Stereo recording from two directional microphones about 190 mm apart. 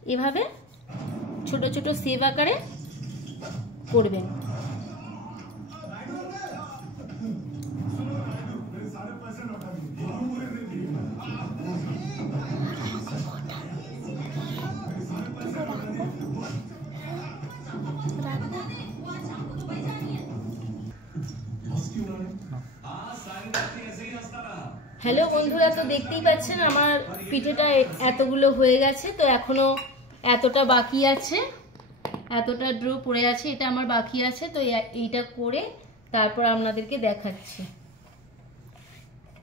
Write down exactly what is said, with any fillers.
এভাবে ছোট ছোট সেভ আকারে করবেন। হ্যালো বন্ধুরা, তো দেখতেই পাচ্ছেন আমার পিঠেটা এতগুলো হয়ে গেছে, তো এখনো এতটা বাকি আছে, এতটা ড্রো পড়ে আছে, এটা আমার বাকি আছে। তো এইটা করে তারপর আপনাদেরকে দেখাচ্ছি।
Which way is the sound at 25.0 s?
40° left (ahead or behind).